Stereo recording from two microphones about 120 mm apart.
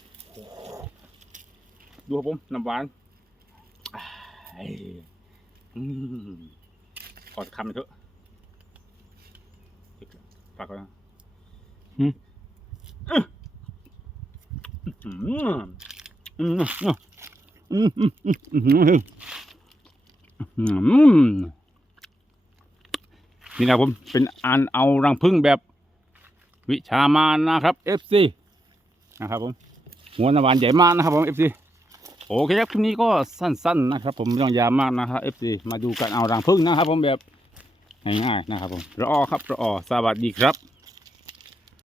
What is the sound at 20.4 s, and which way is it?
Speech, 10° left (ahead or behind).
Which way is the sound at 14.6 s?
5° left (ahead or behind).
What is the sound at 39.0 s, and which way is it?
Speech, 20° left (ahead or behind).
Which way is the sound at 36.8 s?
50° left (ahead or behind).